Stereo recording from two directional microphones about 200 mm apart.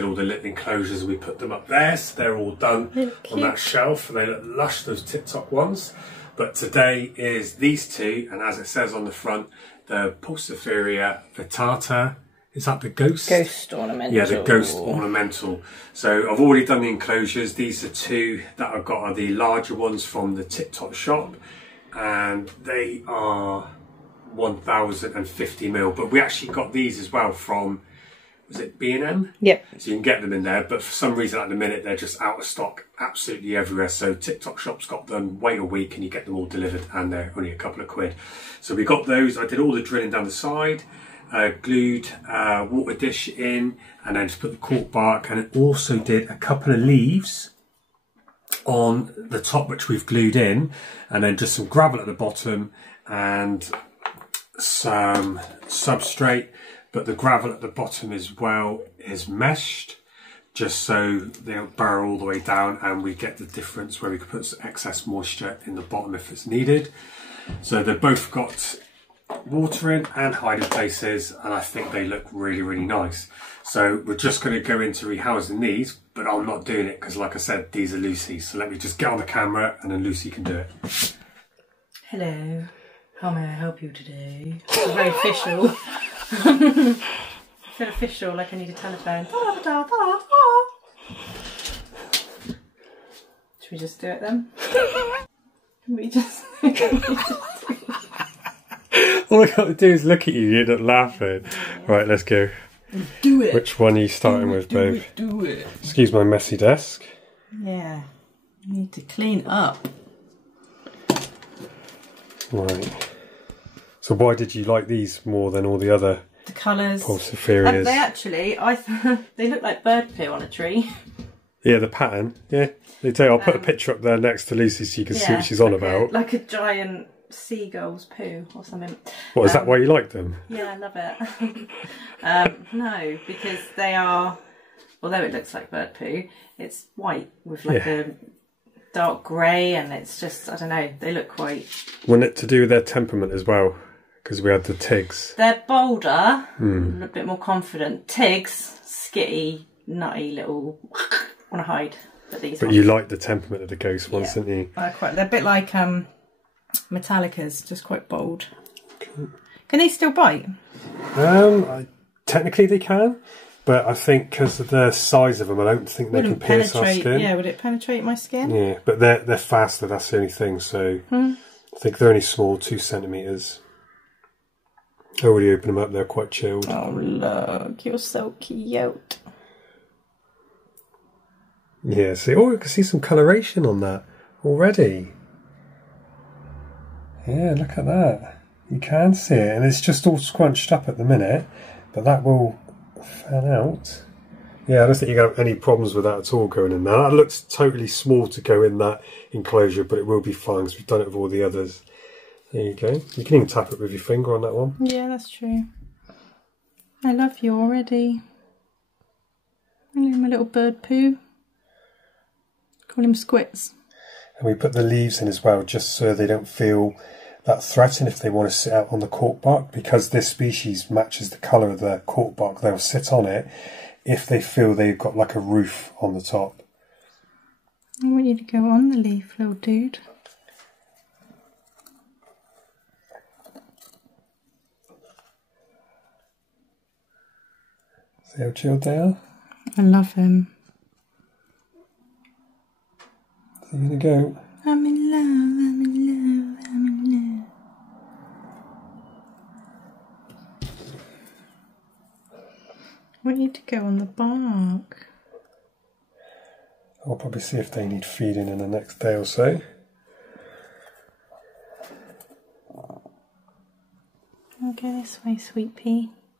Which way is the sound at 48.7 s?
10° left (ahead or behind).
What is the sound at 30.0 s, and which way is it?
Speech, centre (ahead or behind).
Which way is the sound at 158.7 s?
10° left (ahead or behind).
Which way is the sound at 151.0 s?
5° left (ahead or behind).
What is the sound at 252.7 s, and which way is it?
Speech, 50° left (ahead or behind).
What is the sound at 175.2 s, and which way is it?
Speech, 10° left (ahead or behind).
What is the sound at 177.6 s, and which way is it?
Speech, 25° left (ahead or behind).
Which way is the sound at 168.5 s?
10° left (ahead or behind).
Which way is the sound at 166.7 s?
30° left (ahead or behind).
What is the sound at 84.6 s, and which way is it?
Speech, 5° left (ahead or behind).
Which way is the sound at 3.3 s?
20° left (ahead or behind).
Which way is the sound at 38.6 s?
Centre (ahead or behind).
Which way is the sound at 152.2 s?
10° left (ahead or behind).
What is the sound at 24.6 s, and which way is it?
Speech, centre (ahead or behind).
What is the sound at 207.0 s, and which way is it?
Speech, 45° left (ahead or behind).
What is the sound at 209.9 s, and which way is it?
Speech, 45° left (ahead or behind).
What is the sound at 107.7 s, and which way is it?
Speech, 20° left (ahead or behind).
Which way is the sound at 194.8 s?
5° left (ahead or behind).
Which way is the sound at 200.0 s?
10° left (ahead or behind).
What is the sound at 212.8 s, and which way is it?
Speech, 45° left (ahead or behind).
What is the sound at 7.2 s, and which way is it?
Speech, centre (ahead or behind).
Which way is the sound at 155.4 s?
20° left (ahead or behind).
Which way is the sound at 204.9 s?
35° left (ahead or behind).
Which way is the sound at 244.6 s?
55° left (ahead or behind).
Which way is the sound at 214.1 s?
10° left (ahead or behind).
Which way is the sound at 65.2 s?
10° left (ahead or behind).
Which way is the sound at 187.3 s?
10° left (ahead or behind).